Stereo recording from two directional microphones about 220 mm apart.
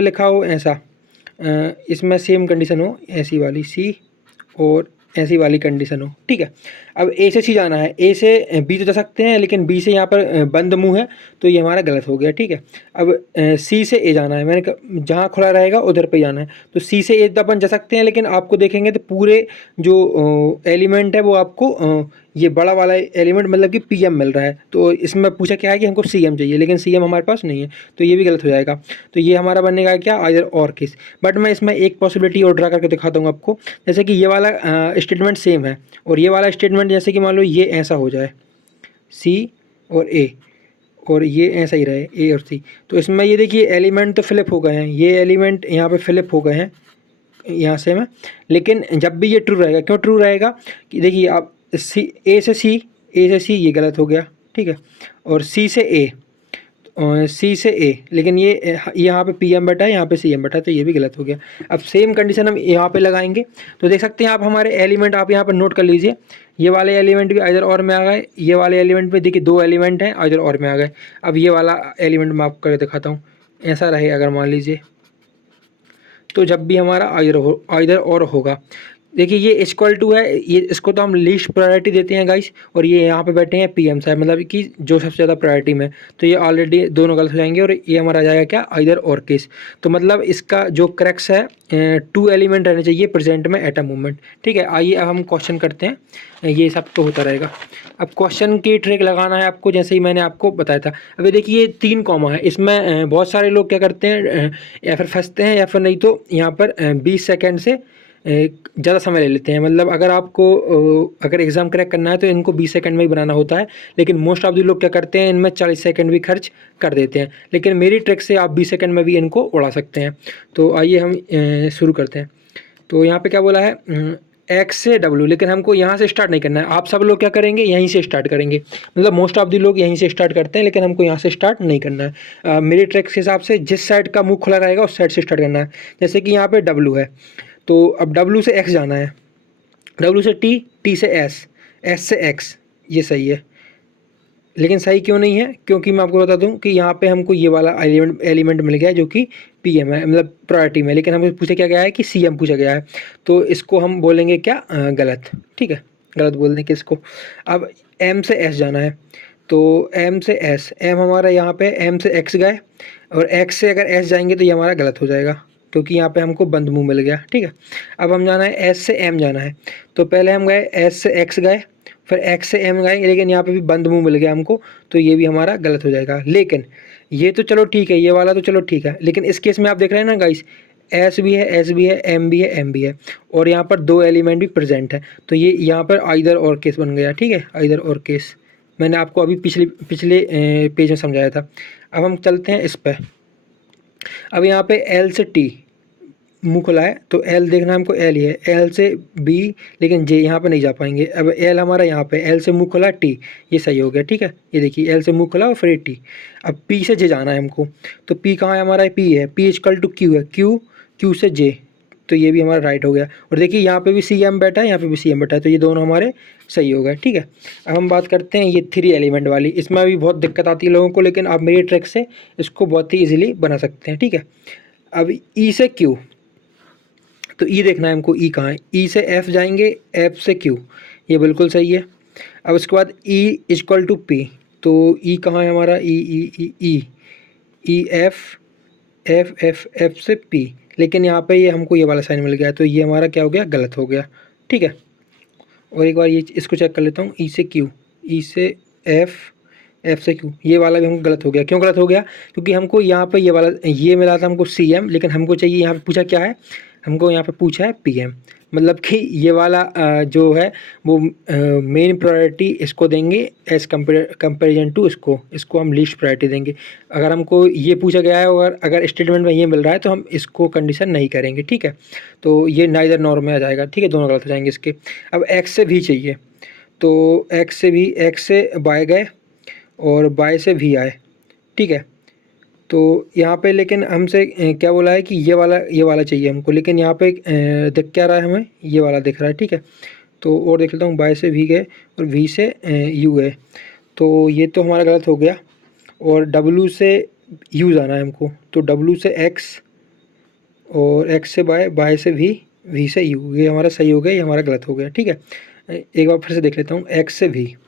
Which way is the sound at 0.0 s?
35° left (ahead or behind).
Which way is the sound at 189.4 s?
40° left (ahead or behind).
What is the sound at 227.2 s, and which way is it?
Speech, 45° left (ahead or behind).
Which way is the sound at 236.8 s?
45° left (ahead or behind).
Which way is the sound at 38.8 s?
35° left (ahead or behind).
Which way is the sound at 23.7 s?
35° left (ahead or behind).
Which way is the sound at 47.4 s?
35° left (ahead or behind).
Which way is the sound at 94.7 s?
40° left (ahead or behind).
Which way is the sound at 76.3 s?
50° left (ahead or behind).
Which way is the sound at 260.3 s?
35° left (ahead or behind).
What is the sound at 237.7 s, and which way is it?
Speech, 40° left (ahead or behind).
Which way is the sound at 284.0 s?
40° left (ahead or behind).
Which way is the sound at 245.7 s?
45° left (ahead or behind).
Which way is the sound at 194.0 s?
40° left (ahead or behind).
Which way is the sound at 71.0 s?
50° left (ahead or behind).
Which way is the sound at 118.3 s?
40° left (ahead or behind).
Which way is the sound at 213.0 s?
45° left (ahead or behind).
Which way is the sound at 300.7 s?
45° left (ahead or behind).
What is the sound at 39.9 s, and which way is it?
Speech, 35° left (ahead or behind).